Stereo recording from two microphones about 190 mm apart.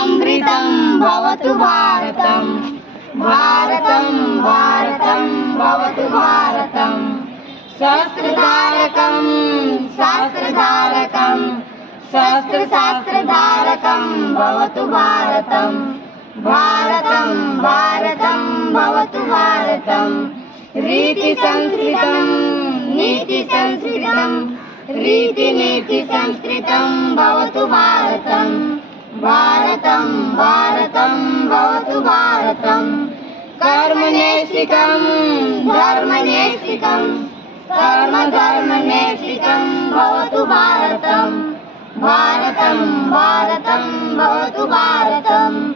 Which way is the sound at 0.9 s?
5° left (ahead or behind).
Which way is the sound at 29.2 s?
25° left (ahead or behind).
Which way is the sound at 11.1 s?
15° left (ahead or behind).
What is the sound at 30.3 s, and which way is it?
Music, 25° left (ahead or behind).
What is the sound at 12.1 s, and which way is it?
Child singing, 15° left (ahead or behind).